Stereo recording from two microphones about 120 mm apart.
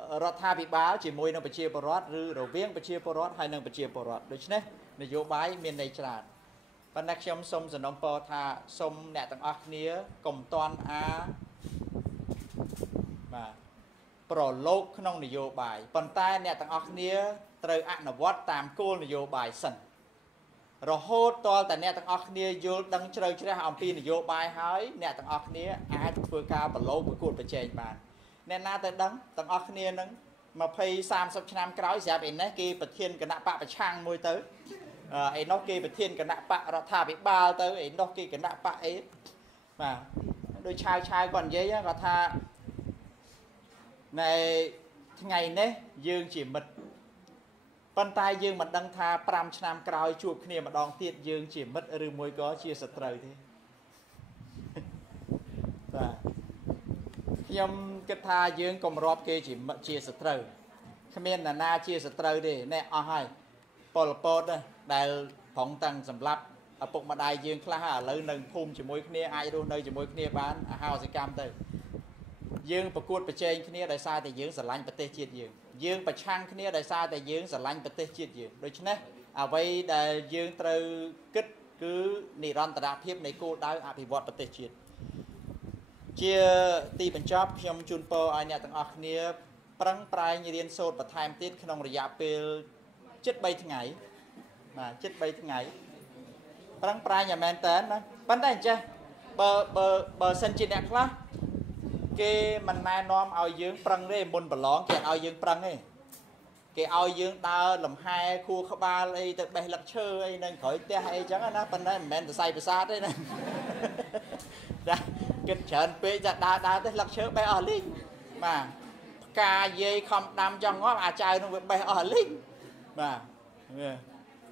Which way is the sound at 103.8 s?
5° right (ahead or behind).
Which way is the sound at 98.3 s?
5° right (ahead or behind).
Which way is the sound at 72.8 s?
Centre (ahead or behind).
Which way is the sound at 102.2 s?
Centre (ahead or behind).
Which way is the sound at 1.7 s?
25° right (ahead or behind).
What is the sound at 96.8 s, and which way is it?
A woman's voice, 30° right (ahead or behind).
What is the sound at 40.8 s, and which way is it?
Speech, 5° right (ahead or behind).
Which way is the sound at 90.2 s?
5° right (ahead or behind).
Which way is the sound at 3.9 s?
10° right (ahead or behind).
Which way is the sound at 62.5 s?
5° right (ahead or behind).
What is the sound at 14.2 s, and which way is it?
Speech, 5° right (ahead or behind).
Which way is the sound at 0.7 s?
10° right (ahead or behind).